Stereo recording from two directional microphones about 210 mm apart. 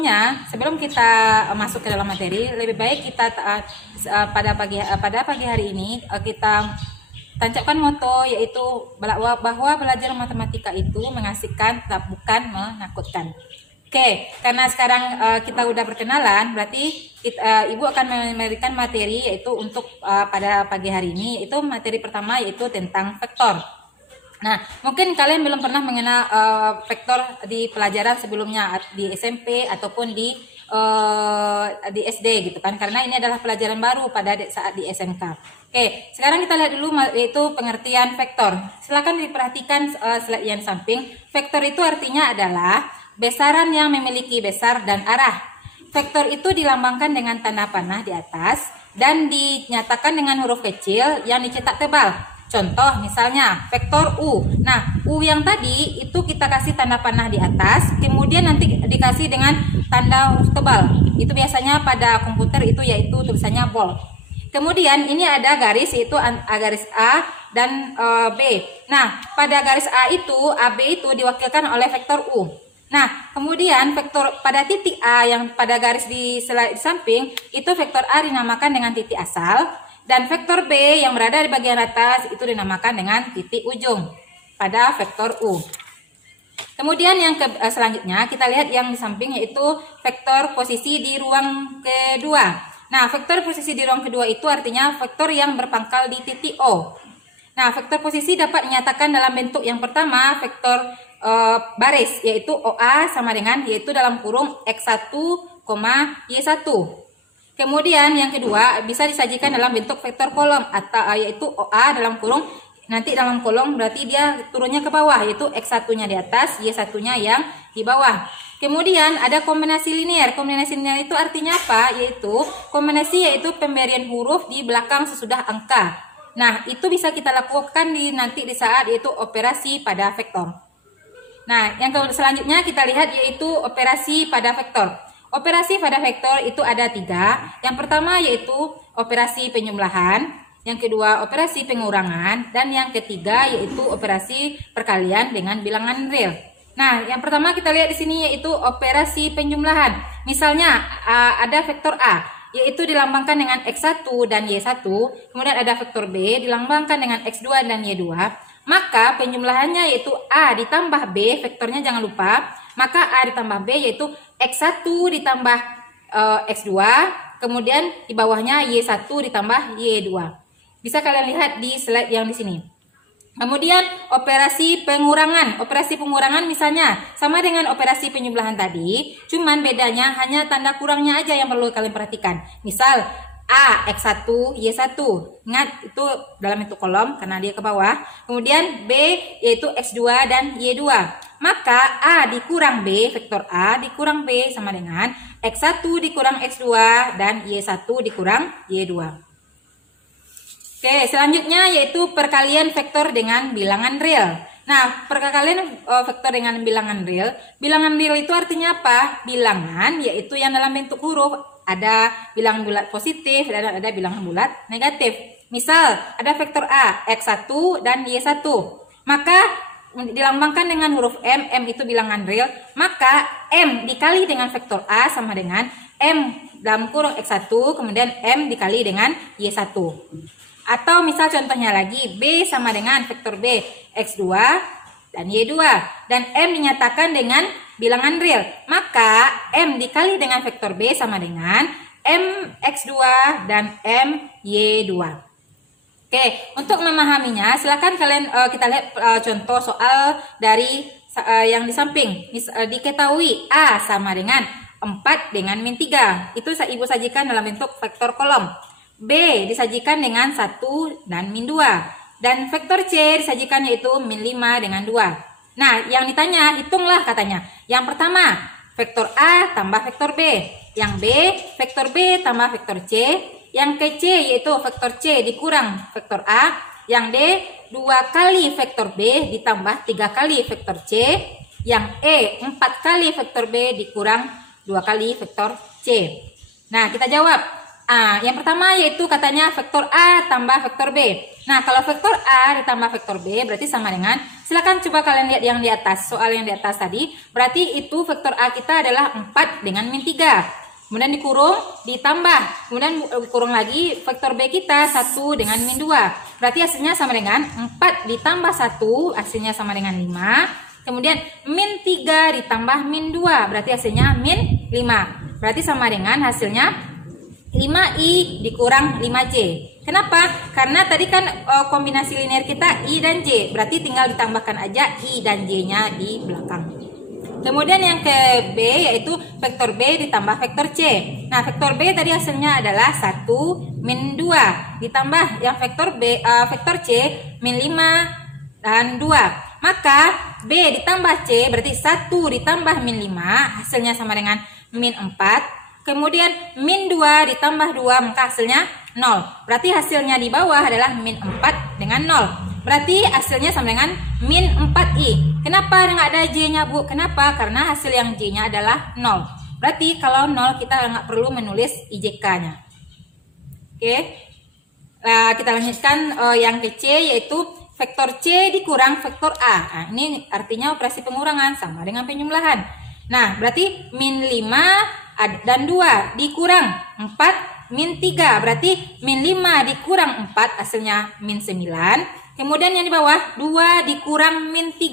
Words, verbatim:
Ya, sebelum kita masuk ke dalam materi, lebih baik kita uh, pada pagi uh, pada pagi hari ini uh, kita tancapkan moto, yaitu bahwa belajar matematika itu mengasihkan, bukan menakutkan. Oke, karena sekarang uh, kita udah perkenalan, berarti kita, uh, Ibu akan memberikan materi yaitu untuk uh, pada pagi hari ini, yaitu materi pertama yaitu tentang vektor. Nah, mungkin kalian belum pernah mengenal uh, vektor di pelajaran sebelumnya di S M P ataupun di uh, di S D gitu kan, karena ini adalah pelajaran baru pada saat di S M K. Oke, sekarang kita lihat dulu yaitu pengertian vektor. Silakan diperhatikan uh, slide yang samping. Vektor itu artinya adalah besaran yang memiliki besar dan arah. Vektor itu dilambangkan dengan tanda panah di atas dan dinyatakan dengan huruf kecil yang dicetak tebal. Contoh misalnya vektor U. Nah, U yang tadi itu kita kasih tanda panah di atas, kemudian nanti dikasih dengan tanda huruf tebal. Itu biasanya pada komputer itu yaitu tulisannya bold. Kemudian ini ada garis yaitu garis A dan e, B. Nah, pada garis A itu A B itu diwakilkan oleh vektor U. Nah, kemudian vektor pada titik A yang pada garis di slide samping itu vektor A dinamakan dengan titik asal. Dan vektor B yang berada di bagian atas itu dinamakan dengan titik ujung pada vektor U. Kemudian yang ke, selanjutnya kita lihat yang di samping yaitu vektor posisi di ruang kedua. Nah, vektor posisi di ruang kedua itu artinya vektor yang berpangkal di titik O. Nah, vektor posisi dapat dinyatakan dalam bentuk yang pertama vektor e, baris yaitu O A sama dengan yaitu dalam kurung X satu, Y satu. Kemudian yang kedua bisa disajikan dalam bentuk vektor kolom atau yaitu O A dalam kurung, nanti dalam kolom berarti dia turunnya ke bawah yaitu X satu-nya di atas, Y satu-nya yang di bawah. Kemudian ada kombinasi linear. Kombinasi linear itu artinya apa? Yaitu kombinasi yaitu pemberian huruf di belakang sesudah angka. Nah, itu bisa kita lakukan di nanti di saat yaitu operasi pada vektor. Nah, yang selanjutnya kita lihat yaitu operasi pada vektor. Operasi pada vektor itu ada tiga. Yang pertama yaitu operasi penjumlahan, yang kedua operasi pengurangan, dan yang ketiga yaitu operasi perkalian dengan bilangan real. Nah, yang pertama kita lihat di sini yaitu operasi penjumlahan. Misalnya ada vektor A yaitu dilambangkan dengan X satu dan Y satu, kemudian ada vektor B dilambangkan dengan X dua dan Y dua. Maka penjumlahannya yaitu A ditambah B, vektornya jangan lupa. Maka A ditambah B yaitu X satu ditambah uh, X dua, kemudian di bawahnya Y satu ditambah Y dua. Bisa kalian lihat di slide yang di sini. Kemudian operasi pengurangan. Operasi pengurangan misalnya sama dengan operasi penjumlahan tadi, cuman bedanya hanya tanda kurangnya aja yang perlu kalian perhatikan. Misal A X satu Y satu, ingat itu dalam bentuk kolom karena dia ke bawah. Kemudian B yaitu X dua dan Y dua. Maka A dikurang B, vektor A dikurang B sama dengan X satu dikurang X dua dan Y satu dikurang Y dua. Oke, selanjutnya yaitu perkalian vektor dengan bilangan real. Nah, perkalian vektor dengan bilangan real. Bilangan real itu artinya apa? Bilangan yaitu yang dalam bentuk huruf. Ada bilangan bulat positif dan ada bilangan bulat negatif. Misal, ada vektor A, X satu dan Y satu. Maka dilambangkan dengan huruf M, M itu bilangan real. Maka M dikali dengan vektor A sama dengan M dalam kurung X satu, kemudian M dikali dengan Y satu. Atau misal contohnya lagi, B sama dengan vektor B, X dua dan Y dua. Dan M dinyatakan dengan bilangan real. Maka M dikali dengan vektor B sama dengan M X dua dan M Y dua. Oke, untuk memahaminya silakan kalian uh, kita lihat uh, contoh soal dari uh, yang di samping. Mis, uh, diketahui A sama dengan empat dengan min tiga. Itu Ibu sajikan dalam bentuk vektor kolom. B disajikan dengan satu dan min dua. Dan vektor C disajikan yaitu min lima dengan dua. Nah, yang ditanya, hitunglah katanya. Yang pertama, vektor A tambah vektor B. Yang B, vektor B tambah vektor C. Yang ke C yaitu vektor C dikurang vektor A. Yang D, dua kali vektor B ditambah tiga kali vektor C. Yang E, empat kali vektor B dikurang dua kali vektor C. Nah, kita jawab. Ah, yang pertama yaitu katanya vektor A tambah vektor B. Nah, kalau vektor A ditambah vektor B berarti sama dengan, silakan coba kalian lihat yang di atas, soal yang di atas tadi. Berarti itu vektor A kita adalah empat dengan min tiga. Kemudian dikurung, ditambah. Kemudian dikurung lagi vektor B kita satu dengan min dua. Berarti hasilnya sama dengan empat ditambah satu, hasilnya sama dengan lima. Kemudian min tiga ditambah min dua, berarti hasilnya min lima. Berarti sama dengan hasilnya lima i dikurang lima j. Kenapa? Karena tadi kan e, kombinasi linear kita i dan j. Berarti tinggal ditambahkan aja i dan j-nya di belakang. Kemudian yang ke B yaitu vektor B ditambah vektor C. Nah, vektor B tadi hasilnya adalah satu min dua. Ditambah yang vektor B e, vektor C min lima dan dua. Maka B ditambah C berarti satu ditambah min lima, hasilnya sama dengan min empat. Kemudian min dua ditambah dua, maka hasilnya nol. Berarti hasilnya di bawah adalah min empat dengan nol. Berarti hasilnya sama dengan min empat i. Kenapa nggak ada j-nya, Bu? Kenapa? Karena hasil yang j-nya adalah nol. Berarti kalau nol kita nggak perlu menulis I J K-nya. Oke. Nah, kita lanjutkan uh, yang ke C yaitu vektor C dikurang vektor A. Nah, ini artinya operasi pengurangan sama dengan penjumlahan. Nah, berarti min lima dan dua dikurang empat min tiga, berarti min lima dikurang empat hasilnya min sembilan. Kemudian yang di bawah dua dikurang min tiga.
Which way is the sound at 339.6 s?
15° right (ahead or behind).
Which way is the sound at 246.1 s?
15° right (ahead or behind).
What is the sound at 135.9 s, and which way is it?
A woman's voice, 15° right (ahead or behind).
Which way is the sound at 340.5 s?
15° right (ahead or behind).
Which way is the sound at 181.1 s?
15° right (ahead or behind).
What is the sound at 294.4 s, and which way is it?
A woman's voice, 15° right (ahead or behind).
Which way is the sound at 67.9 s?
15° right (ahead or behind).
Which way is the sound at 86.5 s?
15° right (ahead or behind).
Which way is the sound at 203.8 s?
15° right (ahead or behind).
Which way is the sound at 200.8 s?
15° right (ahead or behind).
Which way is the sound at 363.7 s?
15° right (ahead or behind).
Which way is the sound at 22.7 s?
15° right (ahead or behind).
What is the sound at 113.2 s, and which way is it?
A woman's voice, 15° right (ahead or behind).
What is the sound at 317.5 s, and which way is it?
A woman's voice, 15° right (ahead or behind).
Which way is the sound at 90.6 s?
15° right (ahead or behind).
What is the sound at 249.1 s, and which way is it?
A woman's voice, 15° right (ahead or behind).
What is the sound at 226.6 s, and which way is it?
A woman's voice, 15° right (ahead or behind).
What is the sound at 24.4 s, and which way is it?
A woman's voice, 20° right (ahead or behind).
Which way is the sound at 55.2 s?
15° right (ahead or behind).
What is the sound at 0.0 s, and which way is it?
A woman's voice, 15° right (ahead or behind).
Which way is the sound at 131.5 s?
15° right (ahead or behind).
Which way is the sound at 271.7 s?
15° right (ahead or behind).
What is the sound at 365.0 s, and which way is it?
A woman's voice, 15° right (ahead or behind).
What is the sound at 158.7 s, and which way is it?
A woman's voice, 15° right (ahead or behind).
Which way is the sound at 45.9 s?
20° right (ahead or behind).